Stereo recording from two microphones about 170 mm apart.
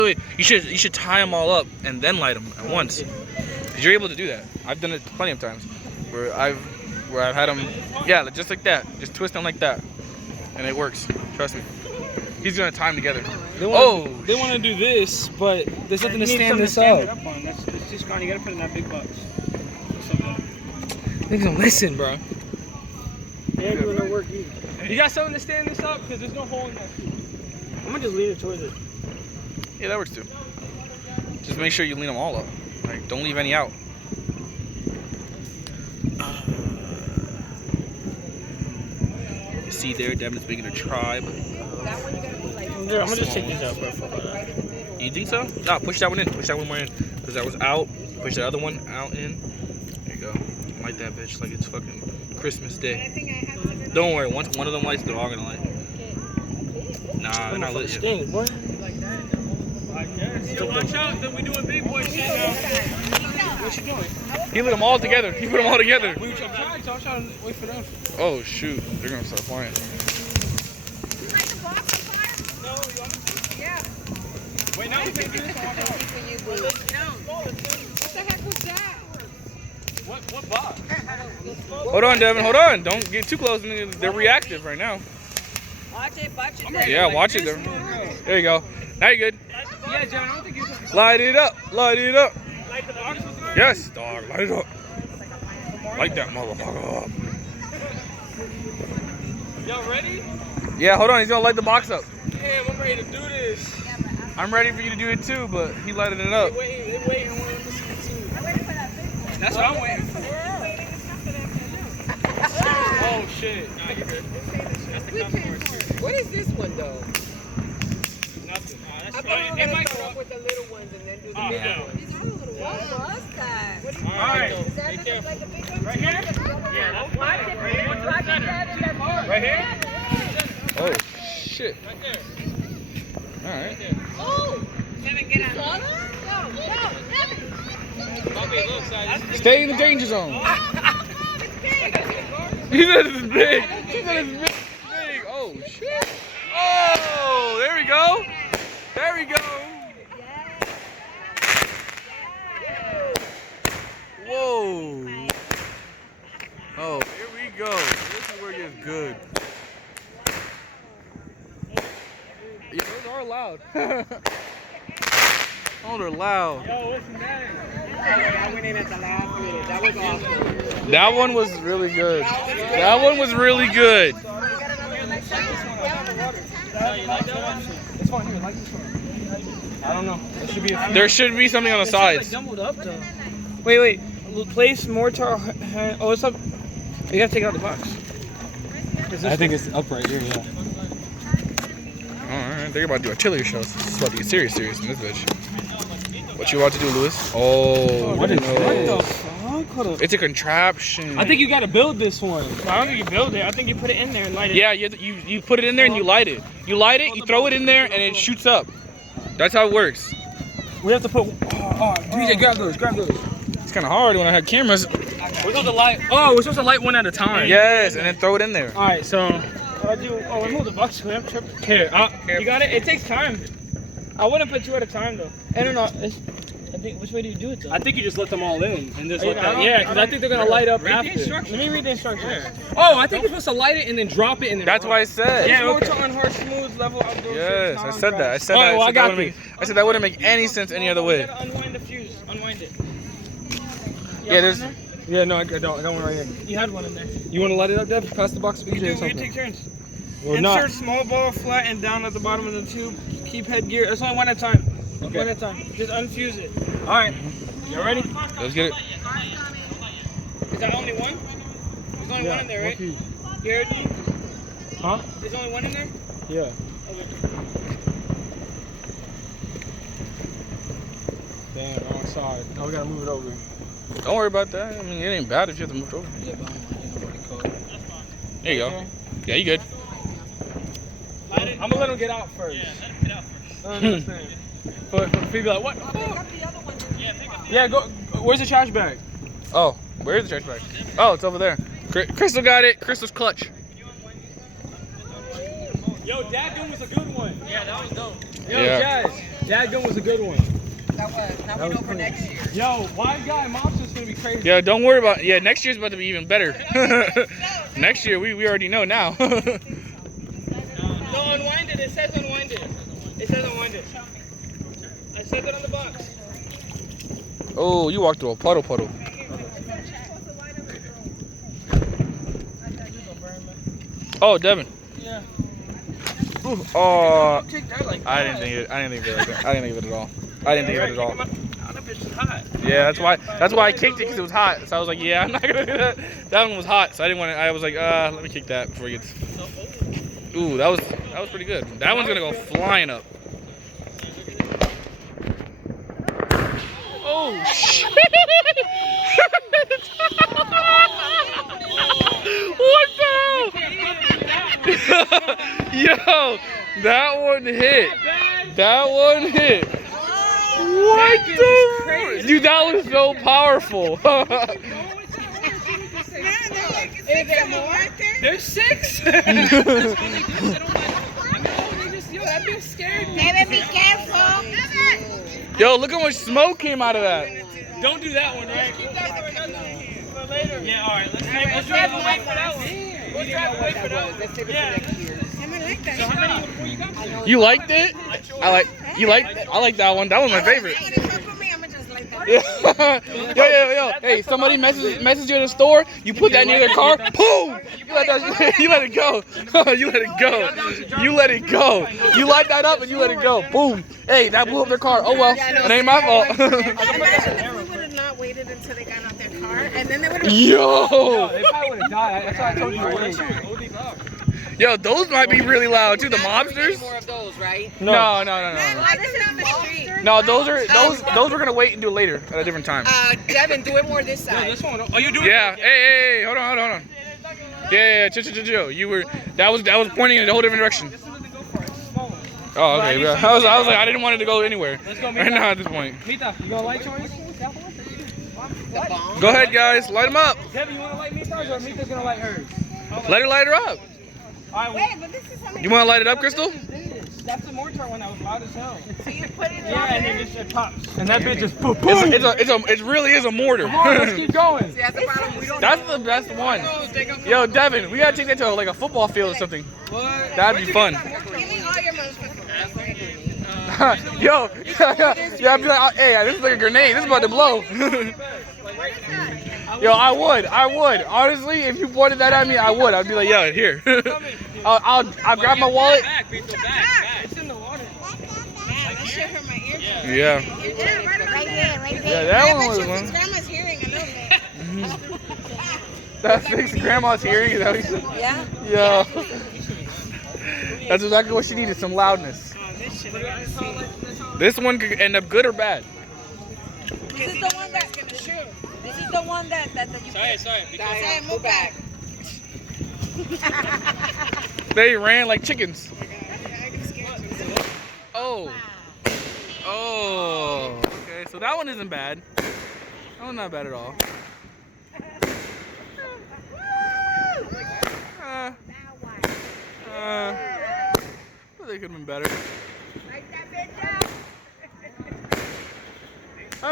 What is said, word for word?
Wait, you should you should tie them all up and then light them at oh, once. Cause you're able to do that. I've done it plenty of times, where I've where I've had them, yeah, just like that. Just twist them like that, and it works. Trust me. He's gonna tie them together. They wanna, oh, they want to do this, but there's nothing to stand this up. up on. That's, that's too strong. You gotta put in that big box. Niggas don't listen, bro. They ain't doing no work either. You got something to stand this up? Because there's no hole in that seat. I'm gonna just lean it towards it. Yeah, that works too. Just make sure you lean them all up. Like, don't leave any out. Uh, you see there, Devin's making a tribe. That one you gotta be like. I'm gonna just take these out, bro. You think so? No, push that one in. Push that one more in. Because that was out. Push the other one out in. There you go. Light that bitch like it's fucking Christmas Day. Don't worry. Once one of them lights, they're all gonna light. Nah, they're not lit yet. Stink, boy. Yo, watch out, then we doing big boy shit now. What you doing? He lit them all together. He put them all together. I'm trying, I'm trying to wait for them. Oh shoot, they're gonna start flying. You light the box on fire? No, you want to? Yeah. Wait, now we can do this. No. What the heck was that? What what box? Hold on, Devin. Hold on. Don't get too close. They're reactive right now. Watch it, watch it. Yeah, watch it. There. There you go. Now you're good. Yeah, John, I don't think you can. Light it up. Light it up. Light the box? Yes, dog. Light it up. Light that motherfucker up. Y'all ready? Yeah, hold on. He's gonna light the box up. Damn, I'm ready to do this. I'm ready for you to do it too, but he lighted it up. They waiting. They waiting. I'm waiting for that big one. That's what I'm waiting for. Oh shit. Nah, you're good. That's the consequence. What is this one though? Nothing. Uh, that's I thought right. we were going to start off with the little ones and then do the oh, bigger yeah. ones. These are the little ones. What was that? What do you All right. Is that look like the big ones? Right here? Yeah, that's watch it. Right here? Watch it. Right here? Oh, shit. Right there. All right. Right there. Oh! Devin, get out. No, no, Devin. Bobby, look, side. Stay in the danger zone. Oh, it's big. He said it's big. He said it's big. Oh, shit. Oh, there we go. There we go. Whoa. Oh, here we go. This is where it gets good. Yeah, those are loud. Oh, they're loud. Yo, what's the name? I went in at the last minute. That was awesome. That one was really good. That one was really good. Oh, you like that one? It's fine. Here, like this one. I don't know. There should be, a there should be something on the sides. Like jumbled up, though. Wait, wait. Place mortar. Oh, it's up. You gotta take it out of the box. I think it's up right here, yeah. Alright, they're about to do artillery shows. This is about to get serious, serious in this bitch. What you about to do, Lewis? Oh, what is no. What the fuck? It's a contraption. I think you gotta build this one. I don't think you build it. I think you put it in there and light it. Yeah, you you, you put it in there and you light it. You light it, you throw it in there, and it shoots up. That's how it works. We have to put. Oh, oh, D J, grab those, grab those. It's kind of hard when I had cameras. We're supposed to light. Oh, we're supposed to light one at a time. Yes, and then throw it in there. All right, so I'll do. Oh, remove the box. I'm tripping. Here, uh, you got it. It takes time. I wouldn't put two at a time though. I don't know. It's, I think. Which way do you do it though? I think you just let them all in and just let that. Yeah, because I think they're gonna light up after. Let me read the instructions. Yeah. Oh, I think you're supposed to light it and then drop it and then. That's what I said. Yeah, okay. More on hard, smooth, level outdoor. Yes, I said that. I said that. Oh, I got you. I said that wouldn't make any sense any other way. Unwind the fuse. Unwind it. Yeah, there's. Yeah, no, I don't. I got one right here. You had one in there. You want to light it up, Deb? Pass the box. We do. We take turns. Well, insert not. Small ball flat and down at the bottom of the tube. Keep headgear. It's only one at a time. Okay. One at a time. Just unfuse it. All right. You ready? Let's get it. Is that only one? There's only yeah, one in there, right? You heard me? Huh? There's only one in there? Yeah. Okay. Damn, wrong side. Now we gotta move it over. Don't worry about that. I mean, it ain't bad if you have to move it over. Yeah, but I don't know what it called. There you go. Yeah, you good. I'm gonna let him get out first. Yeah, let him get out first. I understand. But for people like, what? Oh, pick up the other one. Yeah, pick up the yeah, go. Where's the trash bag? Oh, where's the trash bag? Oh, it's over there. Crystal got it. Crystal's clutch. Yo, Dad Gun was a good one. Yeah, that was dope. Yo, yeah. Jazz, Dad Gun was a good one. That was. Now that we know cool. for next year. Yo, Wise Guy Monster's gonna be crazy. Yeah, don't worry about it. Yeah, next year's about to be even better. Next year, we, we already know now. No, unwind it. It says unwind it. It says unwind it. I said it on the box. Oh, you walked through a puddle puddle. Oh, Devin. Yeah. Ooh, oh, like I didn't think it. I didn't think of it. Like that. I didn't think of it at all. I didn't think of it at all. That bitch was hot. Yeah, that's why. That's why I kicked it because it was hot. So I was like, yeah, I'm not gonna do that. That one was hot, so I didn't want to. I was like, uh, let me kick that before it gets. Ooh, that was that was pretty good. That one's gonna go flying up. Oh shit! What the hell? Yo, that one hit. That one hit. What the? Dude, that was so powerful. There's six. That bitch scared me. David, be careful. Yo, look how much smoke came out of that. Don't do that one, right? Keep that for another for later. Yeah, all right. Let's, all right, let's drive and wait for that one. We'll drive and wait for that one. Let's take it yeah. for next year. I like that. So how many before you got? You liked it? I like. You liked it? I like that one. That was my favorite. Yeah. Yo, yo, yo. Hey, somebody messages message you in the store. You put that near their car. Boom! You let that. You let it go. You let it go. You let it go. You light that up and you let it go. Boom! Hey, that blew up their car. Oh well, it ain't my fault. Imagine if we would have not waited until they got out their car, and then they would have. Yo! They probably would have died. That's why I told you. Yo, those might be really loud too. The mobsters. More of those, right? No, no, no, no. no. Like this is on the street. No, those are those those we're gonna wait and do it later at a different time. Uh, Devin, do it more this side. No, this one. Oh, you do it. Yeah. Hey, hey, hey, hold on, hold on, hold on. Yeah, yeah, chill, chill, chill. You were that was that was pointing in a whole different direction. Oh, okay. Bro. I was I was like I didn't want it to go anywhere. Let's go, Mita. Right now at this point. Mita, you gonna light yours? Go ahead, guys. Light them up. Devin, you wanna light Mita's or Mita's gonna light hers? Let her light her up. Right, wait, but this is something. You want to light it up, Crystal? That's the mortar one that was loud as hell. So you put it in yeah, and it just it pops. And that bitch just boom, boom. It's, it's a, it's a, it really is a mortar. Come on, let's keep going. See, that's the problem. We don't that's the best one. Yo, Devin, we gotta take that to like a football field or something. What? That'd be fun. Give me all your motherfuckers. Yo, yeah, I'd be like, hey, this is like a grenade. This is about to blow. Yo, I would, I would. Honestly, if you pointed that at me, I would. I'd be like, yo, here. I'll, I'll, I'll grab my wallet. It's in the water. I should hurt my ear. Yeah. Yeah, right there, right there. Yeah, that one was one. Grandma's hearing a little bit. That fixed grandma's hearing, is that what you said? Yeah. Yo. That's exactly what she needed, some loudness. This one could end up good or bad. This is the one that's gonna shoot. This is the one that that, that you. Sorry, sorry. Sorry, move back. They ran like chickens. Oh. Oh. Okay, so that one isn't bad. That one's not bad at all. Uh, uh, well, they could have been better.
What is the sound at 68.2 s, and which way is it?
Speech, 5° left (ahead or behind).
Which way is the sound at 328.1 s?
5° left (ahead or behind).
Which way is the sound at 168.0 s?
55° left (ahead or behind).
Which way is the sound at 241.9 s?
70° left (ahead or behind).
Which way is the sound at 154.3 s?
20° left (ahead or behind).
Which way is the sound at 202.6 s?
5° right (ahead or behind).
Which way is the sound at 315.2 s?
55° left (ahead or behind).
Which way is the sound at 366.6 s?
65° left (ahead or behind).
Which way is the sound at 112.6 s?
20° left (ahead or behind).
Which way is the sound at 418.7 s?
75° left (ahead or behind).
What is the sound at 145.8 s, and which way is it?
Speech, 10° left (ahead or behind).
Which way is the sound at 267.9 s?
30° left (ahead or behind).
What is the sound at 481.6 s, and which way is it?
Speech, 30° left (ahead or behind).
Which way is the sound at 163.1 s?
30° left (ahead or behind).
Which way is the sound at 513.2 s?
15° left (ahead or behind).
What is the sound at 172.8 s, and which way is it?
Speech, 25° left (ahead or behind).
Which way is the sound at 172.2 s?
55° left (ahead or behind).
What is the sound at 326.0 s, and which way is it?
Speech, 20° left (ahead or behind).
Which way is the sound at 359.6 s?
65° left (ahead or behind).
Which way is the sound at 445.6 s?
20° left (ahead or behind).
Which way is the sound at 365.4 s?
55° left (ahead or behind).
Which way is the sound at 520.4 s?
80° left.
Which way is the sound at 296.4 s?
45° right (ahead or behind).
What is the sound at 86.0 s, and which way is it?
Speech, 35° left (ahead or behind).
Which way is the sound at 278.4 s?
Centre (ahead or behind).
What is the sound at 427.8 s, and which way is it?
Speech, 20° left (ahead or behind).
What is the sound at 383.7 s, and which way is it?
Speech, 10° left (ahead or behind).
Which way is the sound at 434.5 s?
15° left (ahead or behind).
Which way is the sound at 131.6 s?
25° left (ahead or behind).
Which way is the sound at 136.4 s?
35° left (ahead or behind).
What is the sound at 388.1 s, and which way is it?
Speech, 20° left (ahead or behind).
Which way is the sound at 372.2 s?
70° left (ahead or behind).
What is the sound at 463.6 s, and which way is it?
Speech, 15° left (ahead or behind).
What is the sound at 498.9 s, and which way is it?
Speech, 45° left (ahead or behind).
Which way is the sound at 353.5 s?
80° left.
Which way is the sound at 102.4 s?
40° left (ahead or behind).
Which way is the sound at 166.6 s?
55° left (ahead or behind).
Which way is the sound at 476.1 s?
75° left (ahead or behind).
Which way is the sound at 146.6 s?
20° left (ahead or behind).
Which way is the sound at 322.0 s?
55° left (ahead or behind).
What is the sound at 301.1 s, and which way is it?
Speech, 45° left (ahead or behind).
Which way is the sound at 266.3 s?
55° right (ahead or behind).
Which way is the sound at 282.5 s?
40° left (ahead or behind).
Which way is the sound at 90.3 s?
30° left (ahead or behind).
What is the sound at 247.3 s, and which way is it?
Speech, 45° right (ahead or behind).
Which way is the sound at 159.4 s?
5° left (ahead or behind).